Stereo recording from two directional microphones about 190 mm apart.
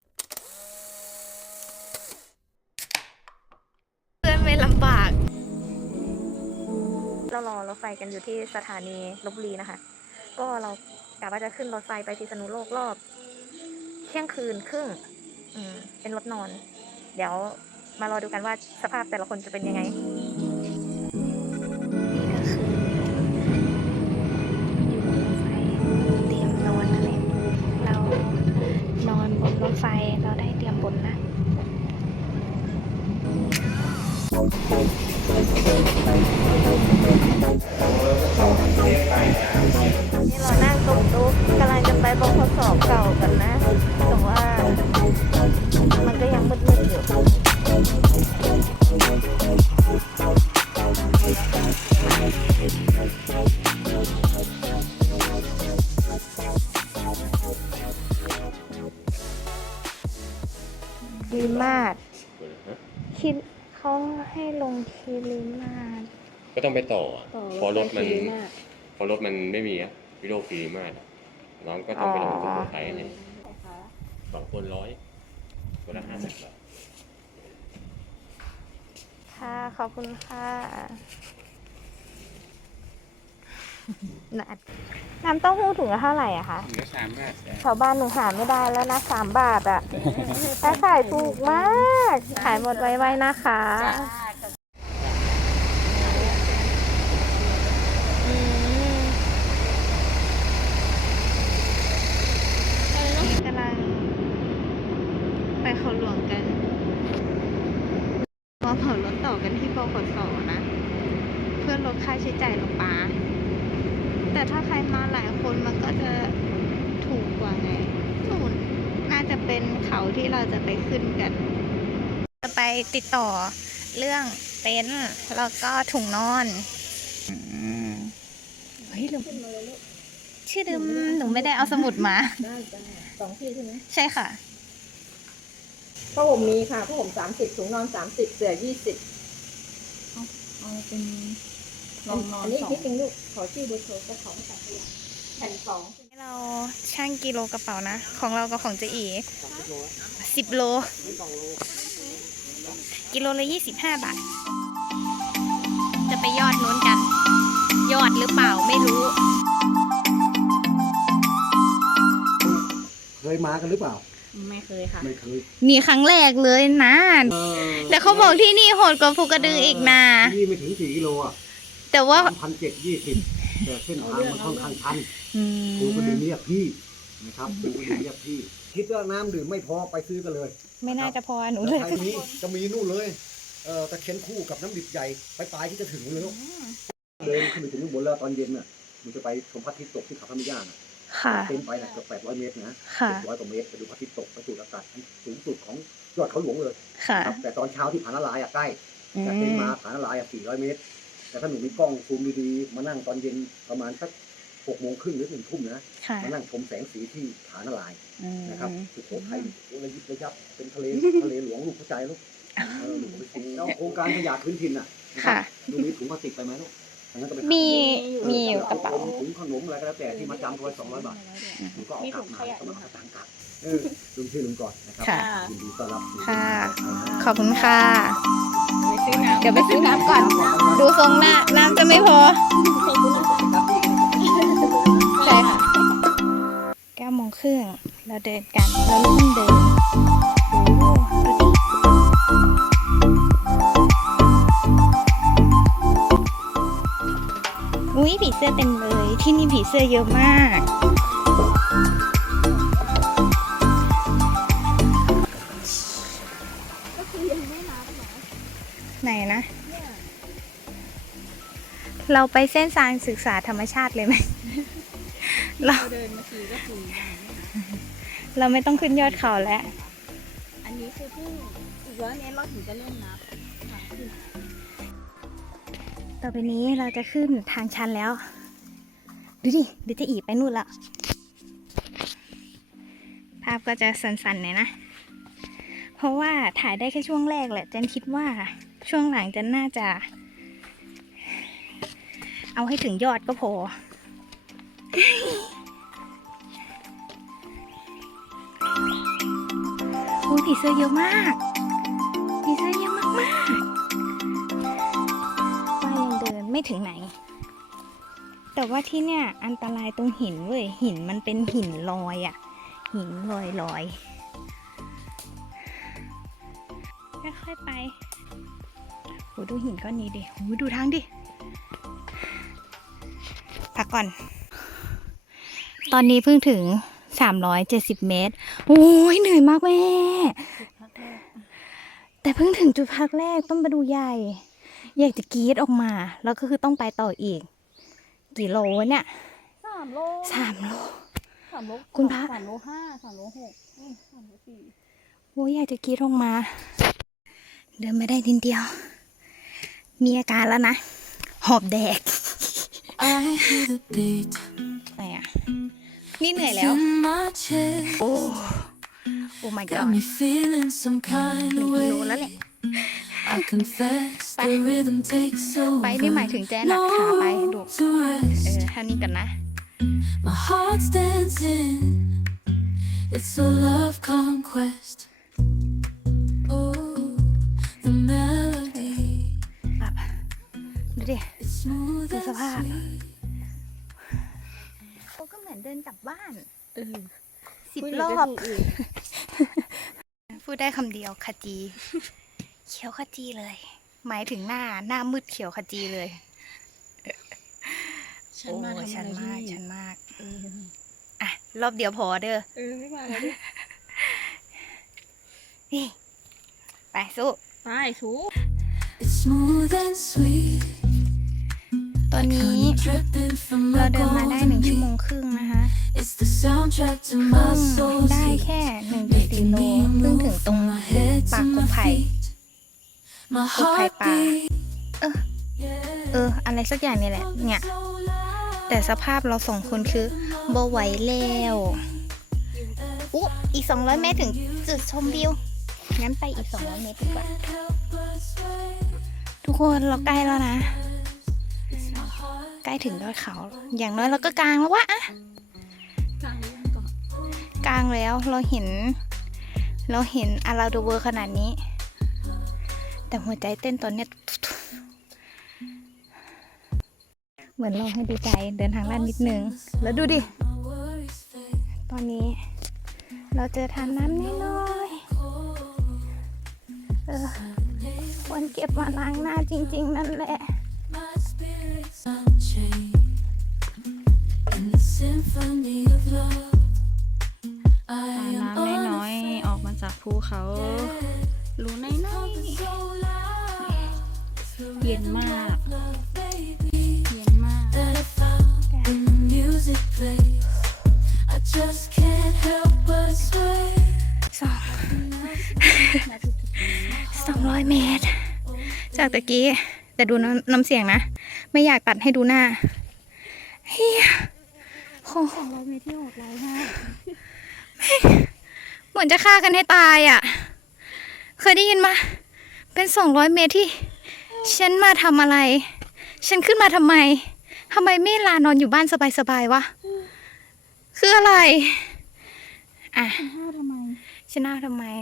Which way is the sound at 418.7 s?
Centre (ahead or behind).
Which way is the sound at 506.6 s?
5° right (ahead or behind).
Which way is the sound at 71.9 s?
10° right (ahead or behind).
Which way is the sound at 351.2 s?
10° right (ahead or behind).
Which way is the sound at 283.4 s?
20° right (ahead or behind).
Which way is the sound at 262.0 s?
5° right (ahead or behind).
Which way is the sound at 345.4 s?
25° left (ahead or behind).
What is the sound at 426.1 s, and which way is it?
Speech, 15° right (ahead or behind).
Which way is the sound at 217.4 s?
25° right (ahead or behind).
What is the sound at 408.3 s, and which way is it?
Music, 5° left (ahead or behind).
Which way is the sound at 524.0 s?
5° left (ahead or behind).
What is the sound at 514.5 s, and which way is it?
A woman's voice, centre (ahead or behind).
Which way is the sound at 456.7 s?
Centre (ahead or behind).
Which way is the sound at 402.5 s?
55° left (ahead or behind).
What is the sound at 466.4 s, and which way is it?
Music, centre (ahead or behind).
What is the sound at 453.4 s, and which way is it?
Music, 10° right (ahead or behind).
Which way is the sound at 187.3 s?
25° right (ahead or behind).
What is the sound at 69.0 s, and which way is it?
A man's voice, 55° right (ahead or behind).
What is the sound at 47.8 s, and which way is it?
Music, centre (ahead or behind).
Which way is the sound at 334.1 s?
10° left (ahead or behind).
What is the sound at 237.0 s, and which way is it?
Speech, 20° right (ahead or behind).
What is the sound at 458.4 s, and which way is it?
A woman's voice, centre (ahead or behind).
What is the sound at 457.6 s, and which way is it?
Speech, 20° right (ahead or behind).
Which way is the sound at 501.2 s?
10° right (ahead or behind).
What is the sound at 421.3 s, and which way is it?
Speech, 15° right (ahead or behind).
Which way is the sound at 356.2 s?
20° right (ahead or behind).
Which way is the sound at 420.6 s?
Centre (ahead or behind).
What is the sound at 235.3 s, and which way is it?
Music, 20° right (ahead or behind).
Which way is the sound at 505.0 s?
10° right (ahead or behind).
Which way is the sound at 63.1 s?
30° right (ahead or behind).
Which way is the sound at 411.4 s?
Centre (ahead or behind).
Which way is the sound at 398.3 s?
65° left (ahead or behind).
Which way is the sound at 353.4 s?
20° right (ahead or behind).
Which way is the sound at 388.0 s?
15° left (ahead or behind).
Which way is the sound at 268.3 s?
25° right (ahead or behind).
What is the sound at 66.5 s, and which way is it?
Speech, 50° right (ahead or behind).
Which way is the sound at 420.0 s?
20° right (ahead or behind).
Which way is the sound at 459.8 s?
15° left (ahead or behind).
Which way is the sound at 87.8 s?
5° left (ahead or behind).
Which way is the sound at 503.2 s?
15° right (ahead or behind).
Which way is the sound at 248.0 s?
30° right (ahead or behind).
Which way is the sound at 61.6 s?
15° right (ahead or behind).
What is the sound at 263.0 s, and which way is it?
Speech, 10° right (ahead or behind).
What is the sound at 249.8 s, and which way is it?
Speech, 30° right (ahead or behind).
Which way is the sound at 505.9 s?
45° left (ahead or behind).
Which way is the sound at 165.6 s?
30° right (ahead or behind).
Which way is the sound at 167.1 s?
10° right (ahead or behind).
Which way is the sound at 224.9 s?
20° right (ahead or behind).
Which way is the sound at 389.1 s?
25° left (ahead or behind).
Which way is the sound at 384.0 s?
Centre (ahead or behind).